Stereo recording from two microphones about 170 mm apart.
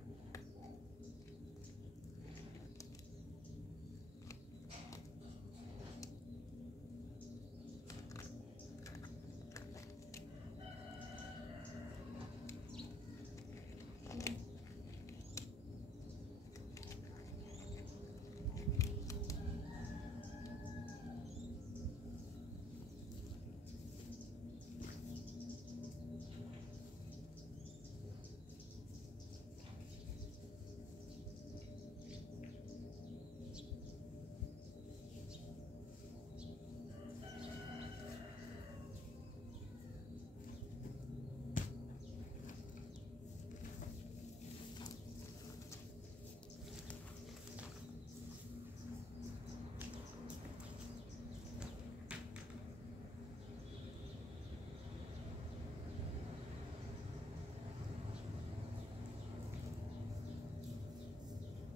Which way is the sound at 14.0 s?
15° left (ahead or behind).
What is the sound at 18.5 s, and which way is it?
Scissors, 20° left (ahead or behind).